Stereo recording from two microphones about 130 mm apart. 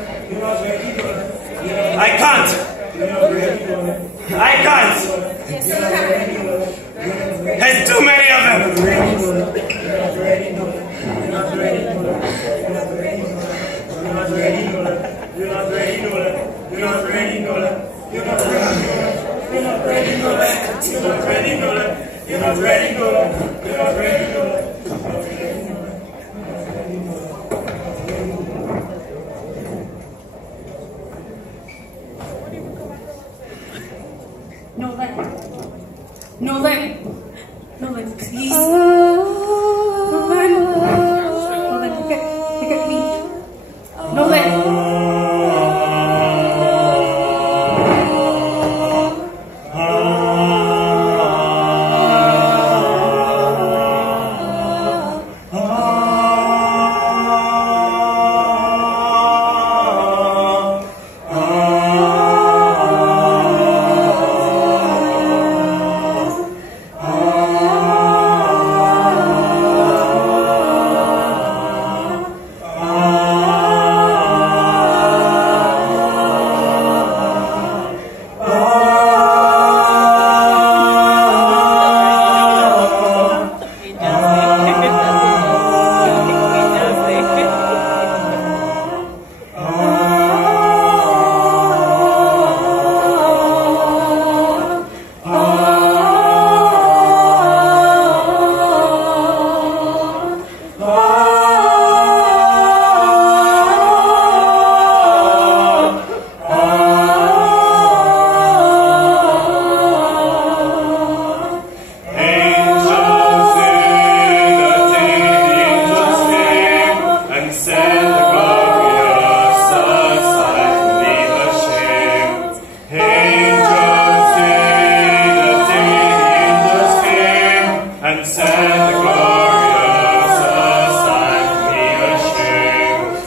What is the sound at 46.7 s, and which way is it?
Music, 15° right (ahead or behind).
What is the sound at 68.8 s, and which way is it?
Music, 15° right (ahead or behind).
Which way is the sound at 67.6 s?
15° right (ahead or behind).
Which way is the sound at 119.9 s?
15° right (ahead or behind).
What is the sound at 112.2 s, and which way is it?
A capella, 15° right (ahead or behind).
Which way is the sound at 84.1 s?
15° right (ahead or behind).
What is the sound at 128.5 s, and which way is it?
Singing, 15° right (ahead or behind).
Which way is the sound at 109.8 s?
15° right (ahead or behind).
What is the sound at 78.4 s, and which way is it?
Choir, 15° right (ahead or behind).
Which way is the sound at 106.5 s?
15° right (ahead or behind).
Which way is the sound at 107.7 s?
15° right (ahead or behind).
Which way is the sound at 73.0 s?
20° right (ahead or behind).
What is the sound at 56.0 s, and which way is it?
Music, 20° right (ahead or behind).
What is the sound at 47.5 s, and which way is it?
Chant, 15° right (ahead or behind).